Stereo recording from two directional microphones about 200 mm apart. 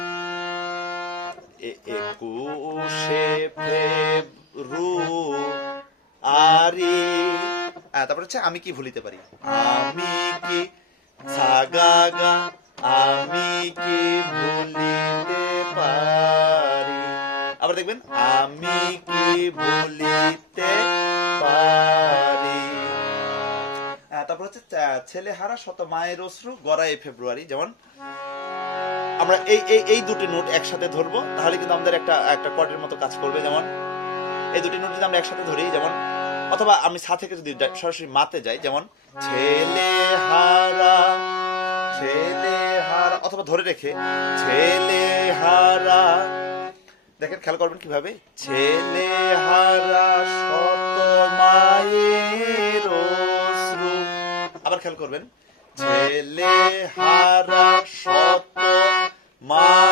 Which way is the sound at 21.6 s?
45° left (ahead or behind).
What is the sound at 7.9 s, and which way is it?
Speech, 50° left (ahead or behind).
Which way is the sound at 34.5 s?
40° left (ahead or behind).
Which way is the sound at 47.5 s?
50° left (ahead or behind).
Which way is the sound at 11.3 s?
45° left (ahead or behind).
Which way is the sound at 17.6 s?
45° left (ahead or behind).